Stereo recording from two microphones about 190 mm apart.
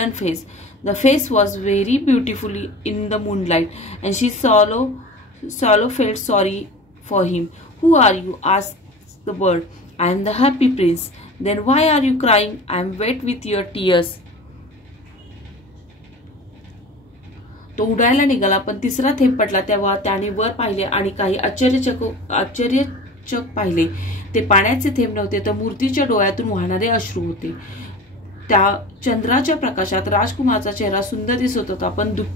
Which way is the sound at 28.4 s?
45° left (ahead or behind).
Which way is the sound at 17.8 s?
40° left (ahead or behind).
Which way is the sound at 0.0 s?
35° left (ahead or behind).